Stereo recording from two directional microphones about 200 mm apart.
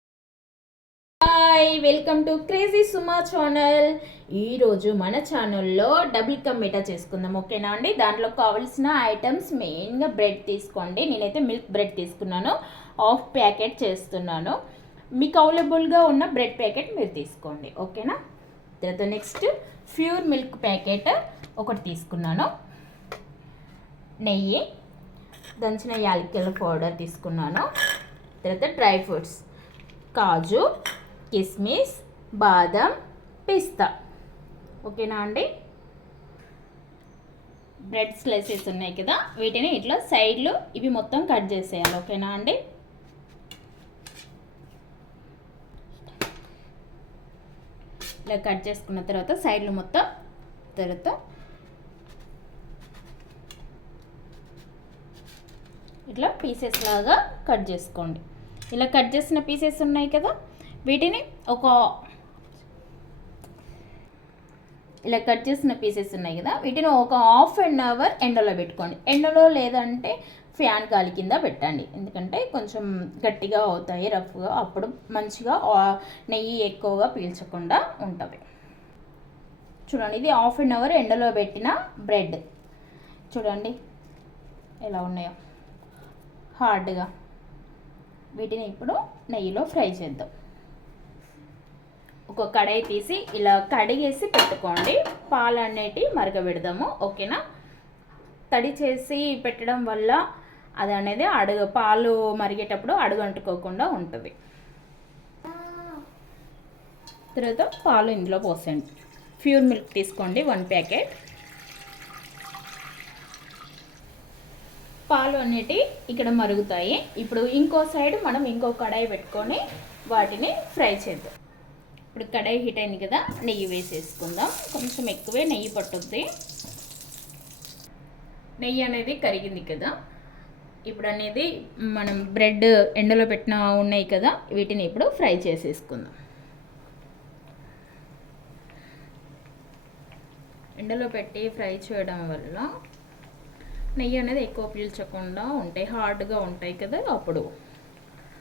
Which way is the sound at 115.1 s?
25° left (ahead or behind).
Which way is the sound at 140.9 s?
50° left (ahead or behind).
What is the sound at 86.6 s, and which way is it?
A woman's voice, 20° left (ahead or behind).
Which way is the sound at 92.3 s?
10° left (ahead or behind).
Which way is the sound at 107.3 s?
50° left (ahead or behind).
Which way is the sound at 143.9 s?
55° left (ahead or behind).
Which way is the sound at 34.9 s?
15° left (ahead or behind).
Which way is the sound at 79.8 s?
15° left (ahead or behind).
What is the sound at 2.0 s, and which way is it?
A woman's voice, 15° left (ahead or behind).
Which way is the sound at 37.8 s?
30° left (ahead or behind).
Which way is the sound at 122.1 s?
35° left (ahead or behind).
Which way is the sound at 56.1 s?
35° left (ahead or behind).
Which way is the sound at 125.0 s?
35° left (ahead or behind).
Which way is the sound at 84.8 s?
20° left (ahead or behind).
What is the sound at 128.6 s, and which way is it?
A woman's voice, 40° left (ahead or behind).